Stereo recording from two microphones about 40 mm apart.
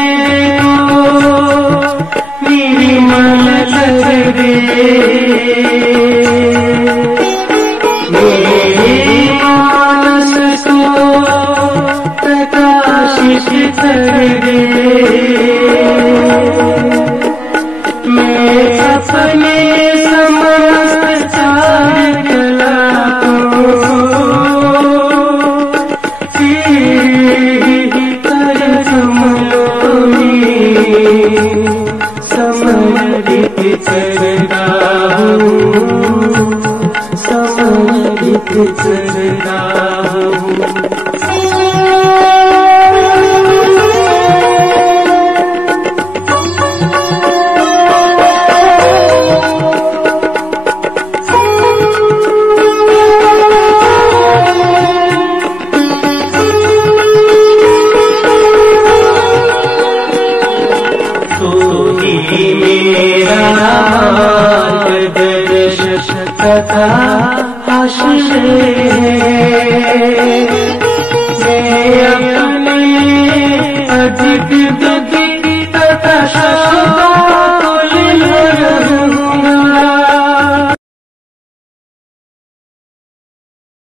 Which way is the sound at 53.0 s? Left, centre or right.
Right.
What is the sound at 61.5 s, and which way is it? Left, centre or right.
Music, right.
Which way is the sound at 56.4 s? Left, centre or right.
Right.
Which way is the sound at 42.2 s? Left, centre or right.
Right.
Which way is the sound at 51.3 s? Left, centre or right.
Right.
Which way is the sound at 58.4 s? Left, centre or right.
Right.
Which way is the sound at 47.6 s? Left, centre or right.
Right.